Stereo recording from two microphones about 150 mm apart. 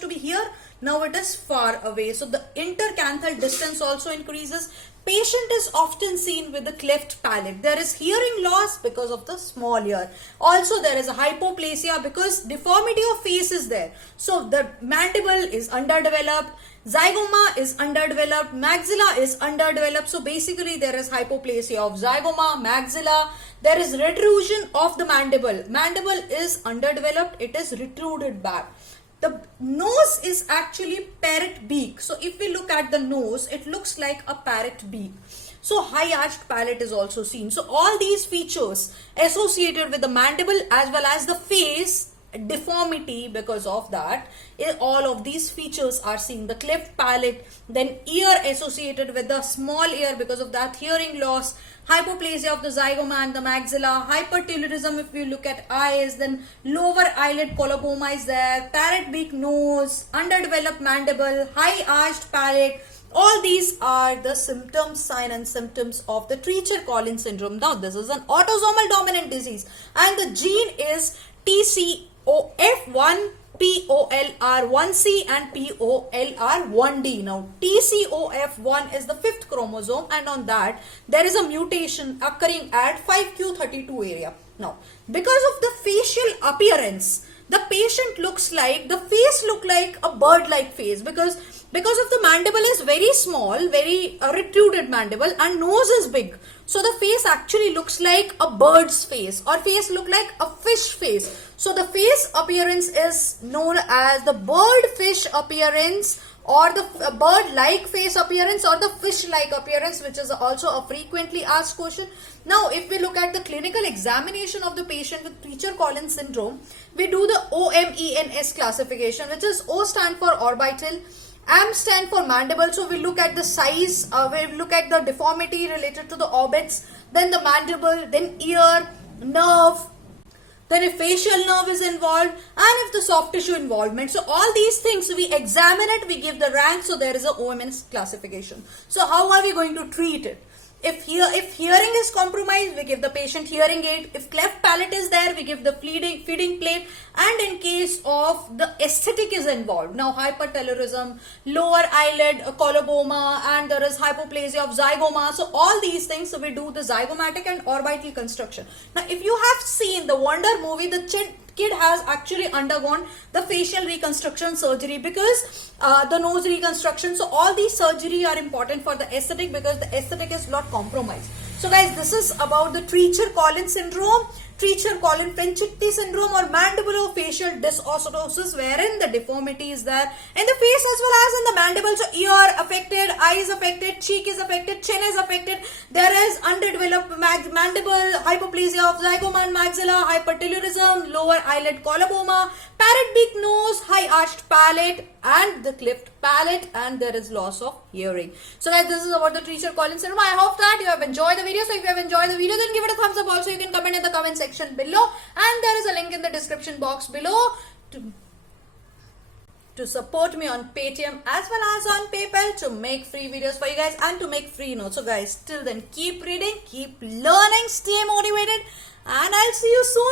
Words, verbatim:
to be here, now it is far away. So the intercanthal distance also increases. Patient is often seen with the cleft palate. There is hearing loss because of the small ear. Also there is a hypoplasia because deformity of face is there. So the mandible is underdeveloped, zygoma is underdeveloped, maxilla is underdeveloped. So basically there is hypoplasia of zygoma, maxilla. There is retrusion of the mandible. Mandible is underdeveloped, it is retruded back. The nose is actually parrot beak. So if we look at the nose, it looks like a parrot beak. So high arched palate is also seen. So all these features associated with the mandible as well as the face deformity, because of that, all of these features are seen. The cleft palate, then ear associated with the small ear, because of that hearing loss, hypoplasia of the zygoma and the maxilla, hypertelorism if you look at eyes, then lower eyelid coloboma is there, parrot beak nose, underdeveloped mandible, high arched palate. All these are the symptoms, sign and symptoms of the Treacher-Collins syndrome. Now this is an autosomal dominant disease and the gene is T C O F one, P O L R one C and P O L R one D. Now T C O F one is the fifth chromosome and on that there is a mutation occurring at five q thirty-two area. Now because of the facial appearance, the patient looks like, the face look like a bird-like face because because of the mandible is very small, very uh, retruded mandible and nose is big. So the face actually looks like a bird's face or face look like a fish face. So the face appearance is known as the bird fish appearance or the uh, bird-like face appearance or the fish-like appearance, which is also a frequently asked question. Now, if we look at the clinical examination of the patient with Treacher-Collins syndrome, we do the O M E N S classification, which is O stand for orbital, M stand for mandible. So we look at the size, uh, we look at the deformity related to the orbits, then the mandible, then ear, nerve, then if facial nerve is involved and if the soft tissue involvement. So all these things we examine it, we give the rank. So there is a O M E N S classification. So how are we going to treat it? If here, if hearing is compromised, we give the patient hearing aid. If cleft palate is there, we give the feeding, feeding plate. And in case of the aesthetic is involved, now hypertelorism, lower eyelid coloboma, and there is hypoplasia of zygoma. So all these things, so we do the zygomatic and orbital construction. Now, if you have seen the Wonder movie, the kid has actually undergone the facial reconstruction surgery because uh, the nose reconstruction. So all these surgery are important for the aesthetic because the aesthetic is not compromised. So guys, this is about the Treacher-Collins syndrome, Treacher-Collins-Fanchetti syndrome or mandibulofacial dysostosisis, wherein the deformity is there in the face as well as in the mandible. So ear affected, eyes affected, cheek is affected, chin is affected. There is underdeveloped mandible, hypoplasia of zygoma and maxilla, hypertelorism, lower eyelid coloboma, parrot beak nose, high arched palate and the cleft palate, and there is loss of hearing. So guys, this is about the Treacher-Collins syndrome. I hope that you have enjoyed the video. So if you have enjoyed the video, then give it a thumbs up. Also, you can comment in the comment section below and there is a link in the description box below to, to support me on Paytm as well as on PayPal to make free videos for you guys and to make free notes. So guys, till then, keep reading, keep learning, stay motivated, and I'll see you soon.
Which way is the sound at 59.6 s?
75° right (ahead or behind).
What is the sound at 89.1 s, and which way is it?
A woman's voice, 20° right (ahead or behind).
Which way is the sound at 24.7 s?
50° right (ahead or behind).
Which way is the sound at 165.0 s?
40° right (ahead or behind).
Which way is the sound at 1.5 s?
65° right (ahead or behind).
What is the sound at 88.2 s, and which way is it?
A woman's voice, 50° right (ahead or behind).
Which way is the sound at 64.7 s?
20° right (ahead or behind).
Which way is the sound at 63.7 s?
30° right (ahead or behind).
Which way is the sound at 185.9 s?
30° right (ahead or behind).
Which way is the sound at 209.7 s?
15° right (ahead or behind).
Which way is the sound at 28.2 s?
35° right (ahead or behind).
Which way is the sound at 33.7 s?
80° right.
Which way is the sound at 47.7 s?
40° right (ahead or behind).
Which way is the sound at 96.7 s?
30° right (ahead or behind).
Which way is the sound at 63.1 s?
50° right (ahead or behind).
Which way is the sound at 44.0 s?
40° right (ahead or behind).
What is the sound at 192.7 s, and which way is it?
Speech, 35° right (ahead or behind).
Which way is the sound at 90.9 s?
50° right (ahead or behind).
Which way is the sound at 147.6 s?
55° right (ahead or behind).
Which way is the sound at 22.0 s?
35° right (ahead or behind).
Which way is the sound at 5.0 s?
35° right (ahead or behind).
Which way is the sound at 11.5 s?
60° right (ahead or behind).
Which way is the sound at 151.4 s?
50° right (ahead or behind).